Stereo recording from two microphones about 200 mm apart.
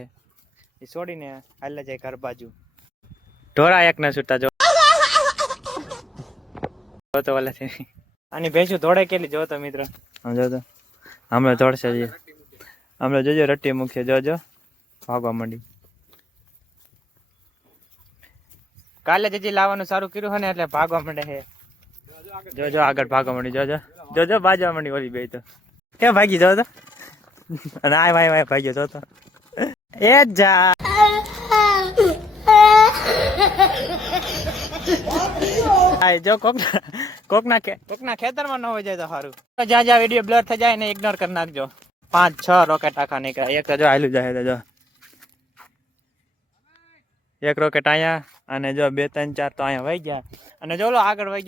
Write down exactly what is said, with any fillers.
એ છોડીને હાલે જાય ઘર બાજુ. ઢોરા એક ના છૂટા જો તો ઓલા છે આની ભેંસું દોડે કેટલી જો તો મિત્રો જો તો હમણાં દોડશે હમણાં જોજો રટ્ટી મૂકશે જોજો ભાગવા માંડી. કાલે જજી લાવવાનું સારું કર્યું હોય ને એટલે ભાગવા માંડે છે. જોજો આગળ ભાગવા માંડી જોજો જોજો બાજવા માંડી ઓલી બે તો કેમ ભાગી જો તો અને આ ભાઈ ભાઈ ભાગ્યો જો તો એ જા જો કોક કોકના કોકના ખેતરમાં ન હોય જાય તો સારું. જ્યાં જ્યાં વિડીયો બ્લર થઈ જાય ને ઇગ્નોર કરી નાખજો. પાંચ છ રોકેટ આખા નીકળ્યા. એક તો જો હાલું જાય તો જો એક રોકેટ અહીંયા અને જો બે ત્રણ ચાર તો અહીંયા વહી ગયા અને જો આગળ વહી ગયા.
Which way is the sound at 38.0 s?
5° right (ahead or behind).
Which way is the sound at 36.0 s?
20° left (ahead or behind).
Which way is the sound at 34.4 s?
Centre (ahead or behind).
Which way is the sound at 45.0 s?
5° left (ahead or behind).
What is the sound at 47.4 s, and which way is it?
Speech, 5° left (ahead or behind).